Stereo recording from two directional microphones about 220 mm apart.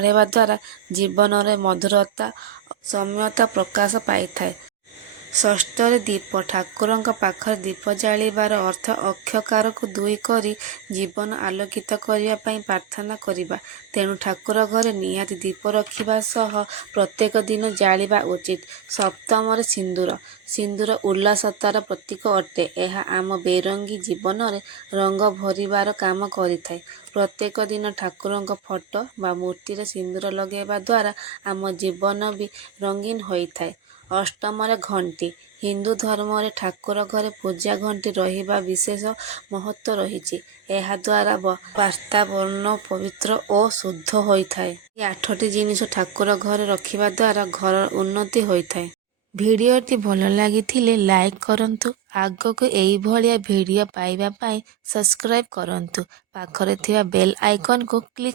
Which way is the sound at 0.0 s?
45° right (ahead or behind).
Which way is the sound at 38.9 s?
30° right (ahead or behind).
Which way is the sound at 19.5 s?
30° right (ahead or behind).